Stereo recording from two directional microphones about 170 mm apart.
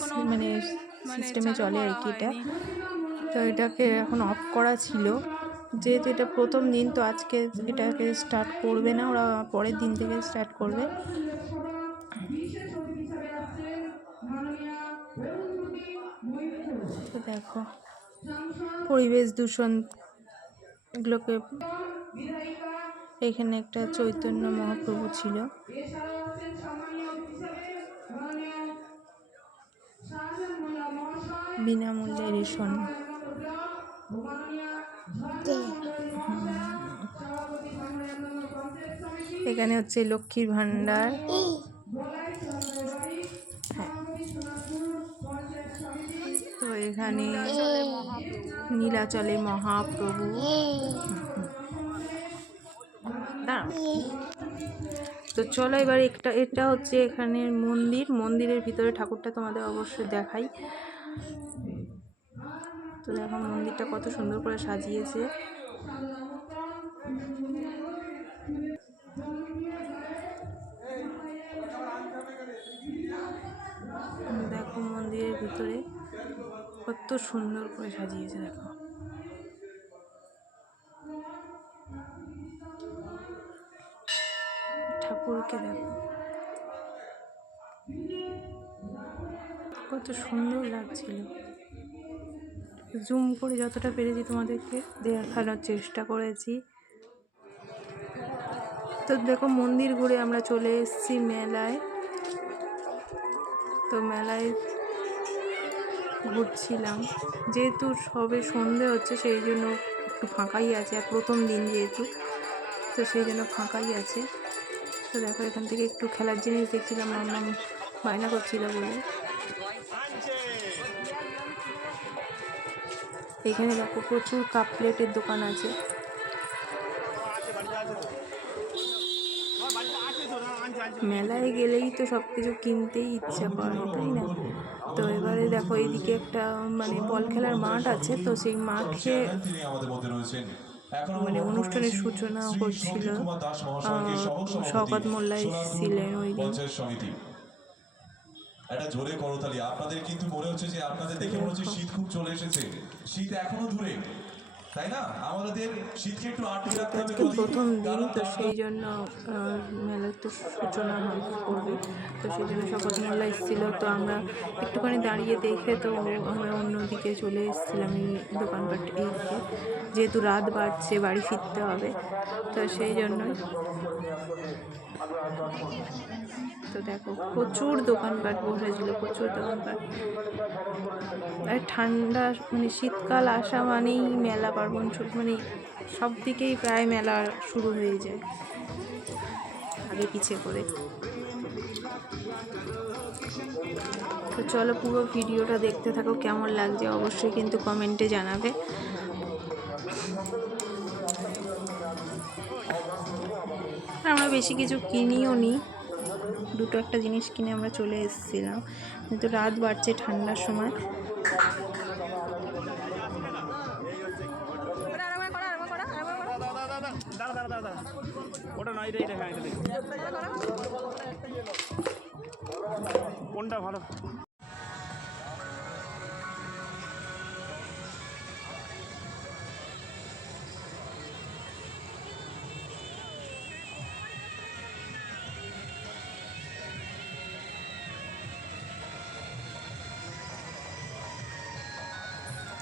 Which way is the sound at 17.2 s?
25° right (ahead or behind).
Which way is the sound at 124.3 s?
25° right (ahead or behind).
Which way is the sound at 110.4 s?
15° right (ahead or behind).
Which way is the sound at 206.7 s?
10° right (ahead or behind).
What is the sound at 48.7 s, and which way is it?
Speech, 15° right (ahead or behind).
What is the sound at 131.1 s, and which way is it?
Speech, 15° right (ahead or behind).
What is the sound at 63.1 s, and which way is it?
Speech, 15° right (ahead or behind).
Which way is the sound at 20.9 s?
20° right (ahead or behind).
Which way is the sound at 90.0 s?
15° right (ahead or behind).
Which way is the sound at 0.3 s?
25° right (ahead or behind).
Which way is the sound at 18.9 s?
20° right (ahead or behind).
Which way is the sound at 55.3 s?
5° right (ahead or behind).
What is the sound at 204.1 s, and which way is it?
Speech, 5° right (ahead or behind).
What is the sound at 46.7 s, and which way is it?
Music, 15° right (ahead or behind).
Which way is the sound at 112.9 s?
20° right (ahead or behind).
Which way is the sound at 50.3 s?
25° right (ahead or behind).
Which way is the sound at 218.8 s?
5° right (ahead or behind).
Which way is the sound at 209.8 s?
40° left (ahead or behind).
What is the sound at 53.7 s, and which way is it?
A child's voice, 30° right (ahead or behind).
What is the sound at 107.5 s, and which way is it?
A man's voice, 15° right (ahead or behind).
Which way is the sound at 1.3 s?
25° right (ahead or behind).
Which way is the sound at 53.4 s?
5° right (ahead or behind).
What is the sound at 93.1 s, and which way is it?
A man's voice, 10° right (ahead or behind).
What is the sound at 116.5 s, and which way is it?
Speech, 15° right (ahead or behind).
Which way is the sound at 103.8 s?
15° right (ahead or behind).